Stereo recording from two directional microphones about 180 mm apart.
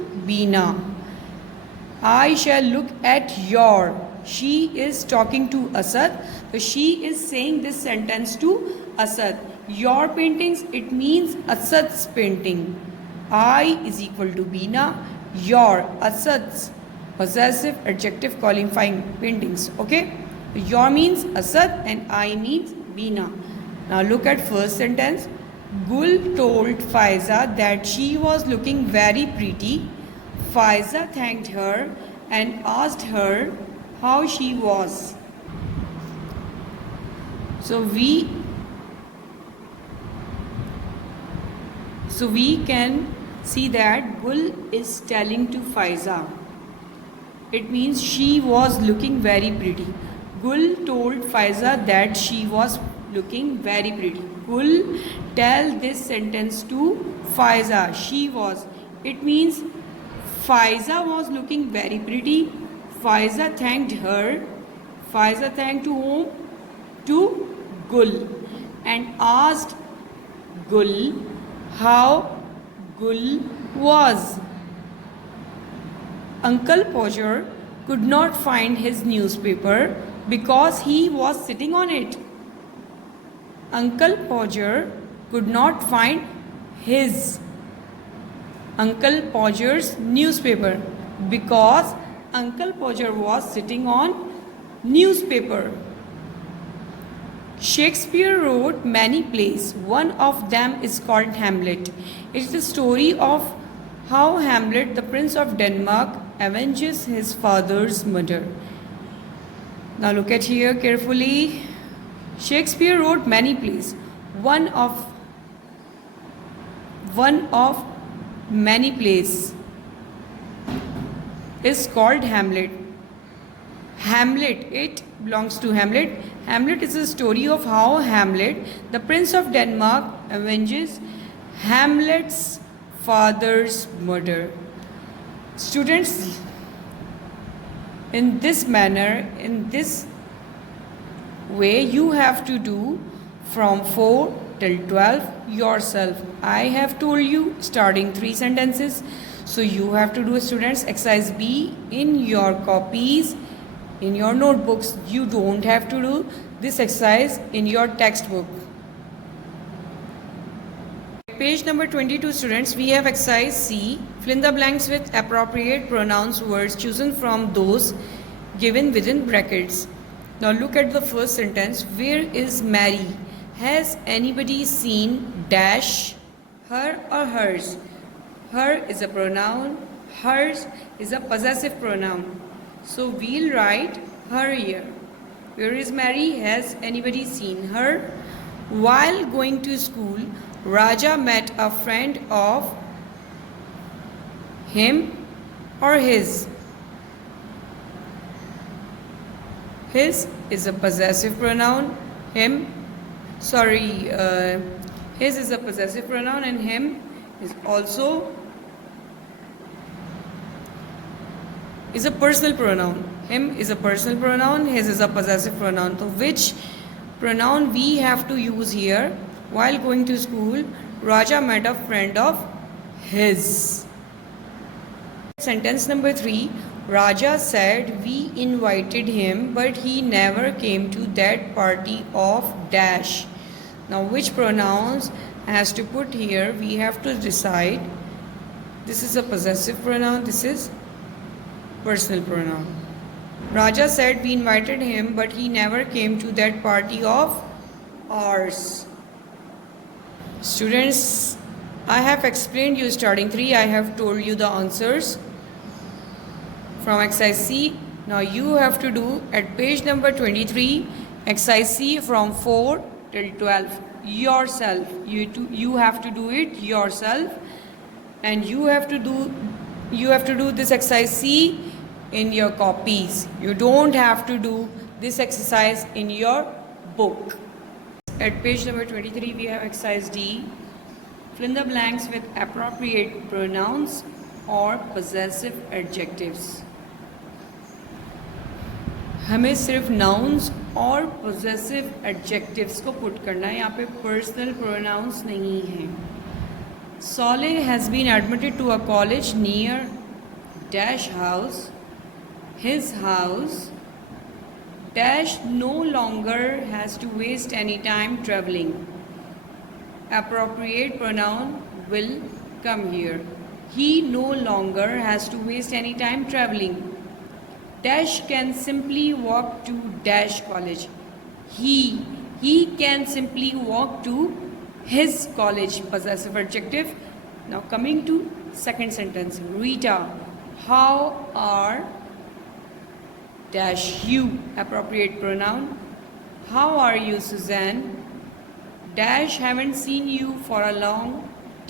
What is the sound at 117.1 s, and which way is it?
A woman's voice, 45° right (ahead or behind).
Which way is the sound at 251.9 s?
50° right (ahead or behind).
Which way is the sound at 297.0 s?
45° right (ahead or behind).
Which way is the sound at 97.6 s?
40° right (ahead or behind).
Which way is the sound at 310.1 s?
50° right (ahead or behind).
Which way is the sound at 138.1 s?
45° right (ahead or behind).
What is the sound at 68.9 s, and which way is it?
A woman's voice, 45° right (ahead or behind).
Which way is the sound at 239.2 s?
45° right (ahead or behind).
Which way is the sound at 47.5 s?
45° right (ahead or behind).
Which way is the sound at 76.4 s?
40° right (ahead or behind).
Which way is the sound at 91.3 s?
40° right (ahead or behind).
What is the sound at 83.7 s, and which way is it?
A woman's voice, 40° right (ahead or behind).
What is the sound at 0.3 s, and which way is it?
A woman's voice, 45° right (ahead or behind).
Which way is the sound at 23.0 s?
40° right (ahead or behind).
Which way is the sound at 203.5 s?
55° right (ahead or behind).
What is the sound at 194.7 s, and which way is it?
A woman's voice, 55° right (ahead or behind).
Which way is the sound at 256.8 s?
50° right (ahead or behind).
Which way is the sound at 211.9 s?
50° right (ahead or behind).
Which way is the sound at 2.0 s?
45° right (ahead or behind).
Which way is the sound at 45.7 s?
40° right (ahead or behind).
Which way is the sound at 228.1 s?
50° right (ahead or behind).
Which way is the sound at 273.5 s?
45° right (ahead or behind).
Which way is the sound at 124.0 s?
45° right (ahead or behind).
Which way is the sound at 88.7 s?
45° right (ahead or behind).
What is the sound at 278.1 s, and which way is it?
A woman's voice, 50° right (ahead or behind).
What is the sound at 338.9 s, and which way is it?
A man's voice, 50° right (ahead or behind).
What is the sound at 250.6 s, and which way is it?
A woman's voice, 50° right (ahead or behind).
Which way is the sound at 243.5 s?
45° right (ahead or behind).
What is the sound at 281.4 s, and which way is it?
A woman's voice, 45° right (ahead or behind).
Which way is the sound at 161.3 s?
50° right (ahead or behind).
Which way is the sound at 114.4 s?
45° right (ahead or behind).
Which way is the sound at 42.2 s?
45° right (ahead or behind).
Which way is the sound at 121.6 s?
45° right (ahead or behind).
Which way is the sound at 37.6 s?
45° right (ahead or behind).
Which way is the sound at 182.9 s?
55° right (ahead or behind).